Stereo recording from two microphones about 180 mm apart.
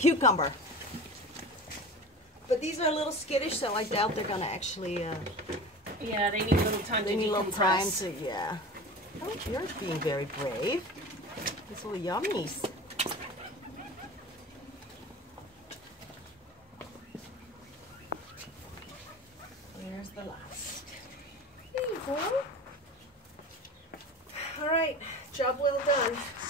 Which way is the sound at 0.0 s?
40° left (ahead or behind).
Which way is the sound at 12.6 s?
35° right (ahead or behind).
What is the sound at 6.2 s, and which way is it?
Speech, 55° right (ahead or behind).